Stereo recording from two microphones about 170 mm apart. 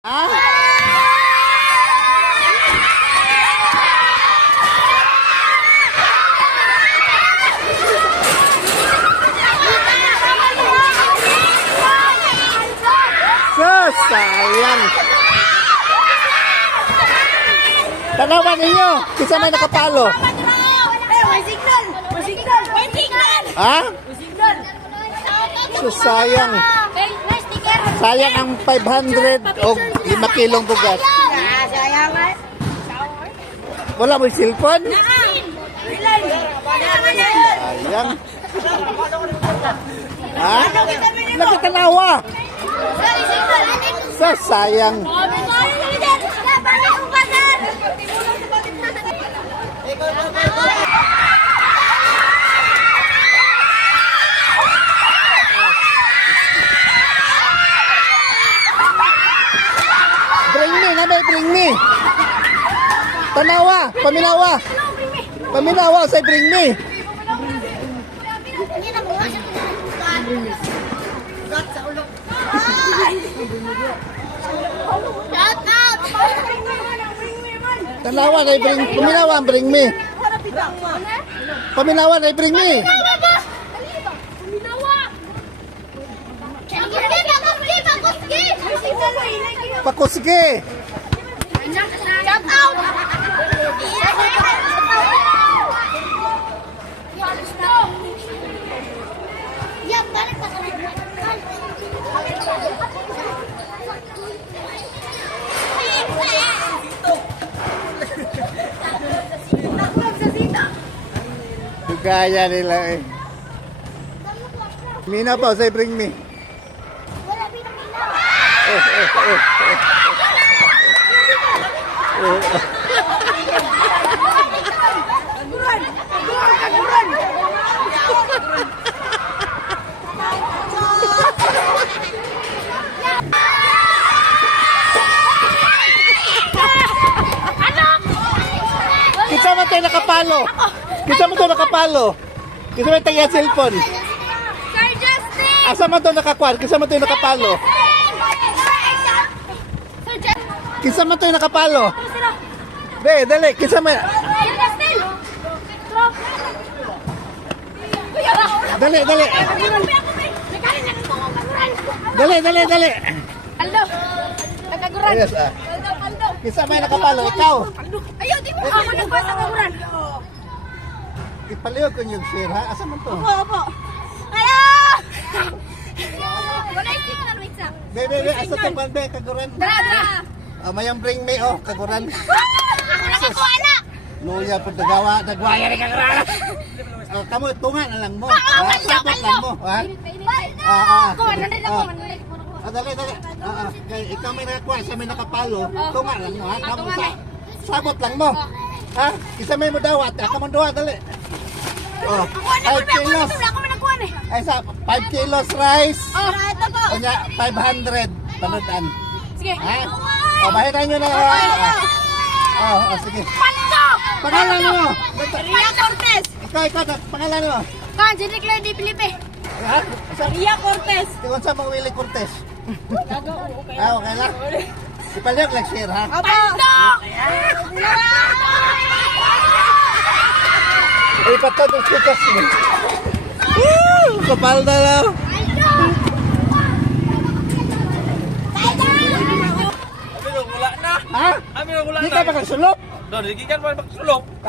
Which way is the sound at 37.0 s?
55° left (ahead or behind).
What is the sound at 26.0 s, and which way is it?
Speech, 15° left (ahead or behind).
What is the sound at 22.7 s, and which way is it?
Children playing, 40° left (ahead or behind).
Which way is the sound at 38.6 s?
45° left (ahead or behind).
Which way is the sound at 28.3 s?
15° left (ahead or behind).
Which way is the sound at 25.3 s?
30° left (ahead or behind).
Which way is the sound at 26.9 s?
30° right (ahead or behind).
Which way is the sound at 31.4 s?
65° left (ahead or behind).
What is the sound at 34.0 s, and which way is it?
Speech, 10° left (ahead or behind).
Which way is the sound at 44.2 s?
10° left (ahead or behind).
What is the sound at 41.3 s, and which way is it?
Speech, 10° left (ahead or behind).